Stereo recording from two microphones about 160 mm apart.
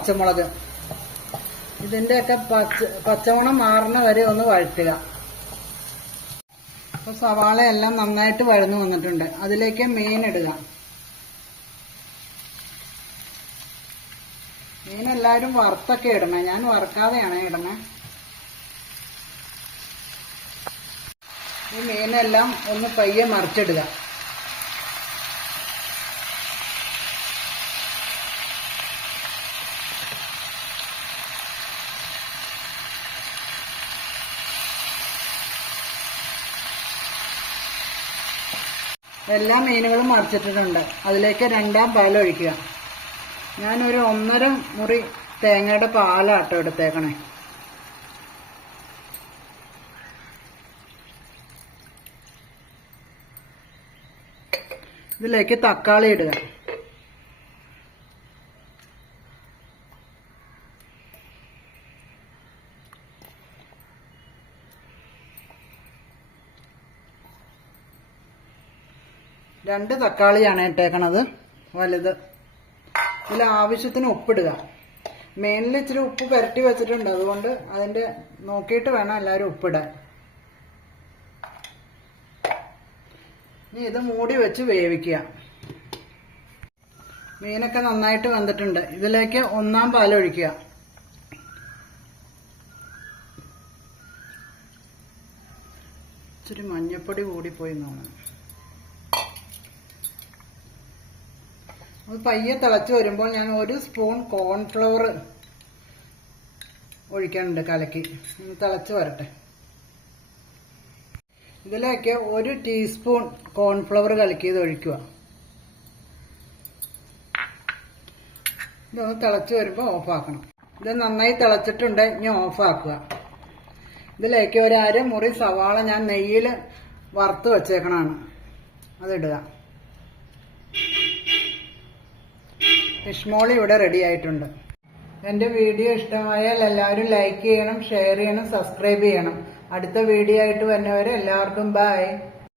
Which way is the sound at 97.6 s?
15° left (ahead or behind).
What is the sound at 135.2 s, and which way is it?
Speech, 55° left (ahead or behind).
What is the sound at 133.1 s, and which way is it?
Speech, 90° left.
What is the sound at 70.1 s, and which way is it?
Speech, 65° left (ahead or behind).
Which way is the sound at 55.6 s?
50° left (ahead or behind).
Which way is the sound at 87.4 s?
85° left.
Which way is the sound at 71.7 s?
60° left (ahead or behind).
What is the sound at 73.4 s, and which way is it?
Speech, 90° left.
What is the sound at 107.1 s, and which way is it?
Speech, 90° left.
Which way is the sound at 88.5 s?
60° left (ahead or behind).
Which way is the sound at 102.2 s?
85° left.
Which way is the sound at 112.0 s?
70° left (ahead or behind).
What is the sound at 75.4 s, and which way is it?
Speech, 90° left.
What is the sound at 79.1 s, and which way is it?
Speech, 85° left.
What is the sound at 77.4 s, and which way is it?
Speech, 90° left.